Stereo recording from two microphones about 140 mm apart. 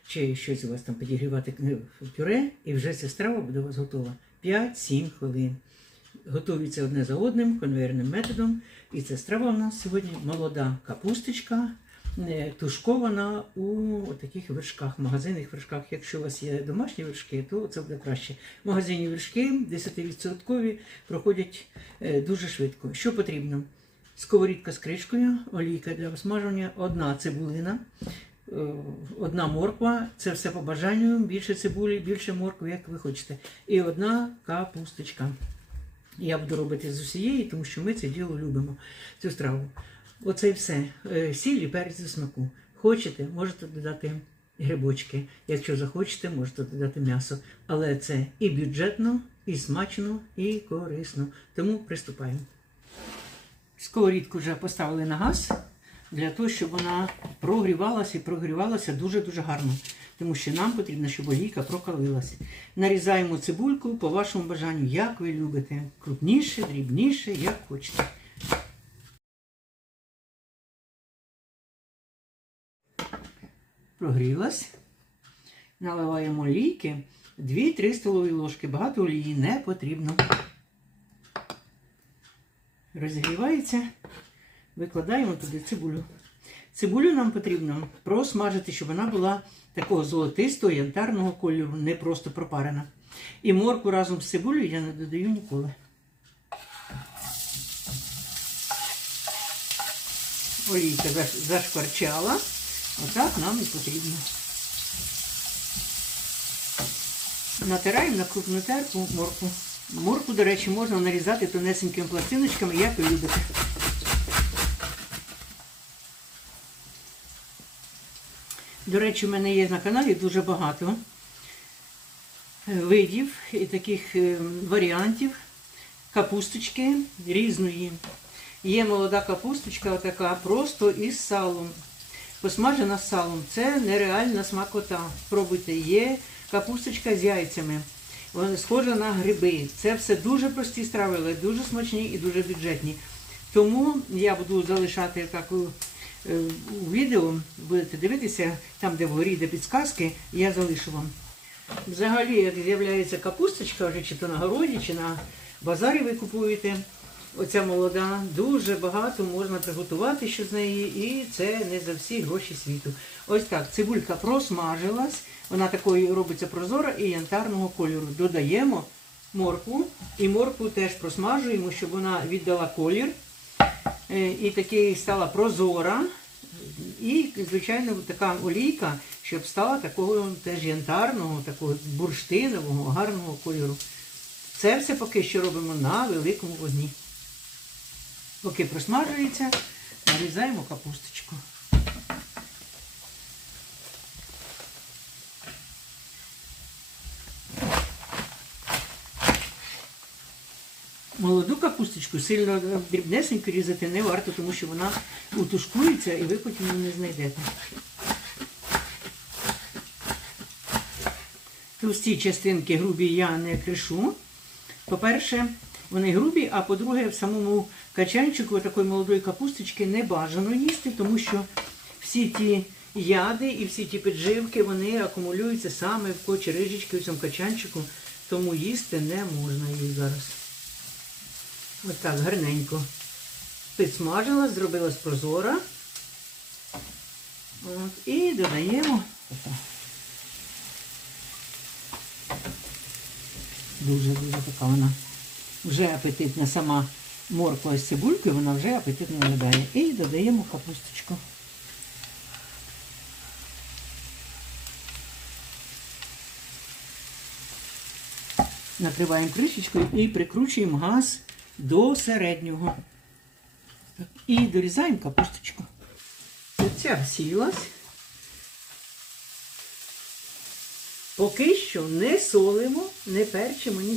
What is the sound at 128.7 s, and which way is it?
Speech, centre (ahead or behind).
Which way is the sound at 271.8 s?
5° left (ahead or behind).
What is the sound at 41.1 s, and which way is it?
Speech, 5° left (ahead or behind).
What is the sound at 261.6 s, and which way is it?
Speech, 70° right (ahead or behind).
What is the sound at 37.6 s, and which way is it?
Speech, centre (ahead or behind).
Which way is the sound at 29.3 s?
Centre (ahead or behind).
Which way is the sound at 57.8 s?
5° right (ahead or behind).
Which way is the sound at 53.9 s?
5° right (ahead or behind).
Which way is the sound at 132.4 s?
Centre (ahead or behind).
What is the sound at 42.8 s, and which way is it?
Speech, 5° left (ahead or behind).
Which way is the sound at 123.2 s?
Centre (ahead or behind).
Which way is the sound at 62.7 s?
5° right (ahead or behind).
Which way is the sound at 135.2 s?
5° left (ahead or behind).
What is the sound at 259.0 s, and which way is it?
Speech, 35° right (ahead or behind).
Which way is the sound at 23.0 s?
Centre (ahead or behind).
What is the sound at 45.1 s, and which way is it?
Speech, centre (ahead or behind).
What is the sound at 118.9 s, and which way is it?
Speech, centre (ahead or behind).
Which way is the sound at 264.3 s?
50° right (ahead or behind).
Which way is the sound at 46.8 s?
5° left (ahead or behind).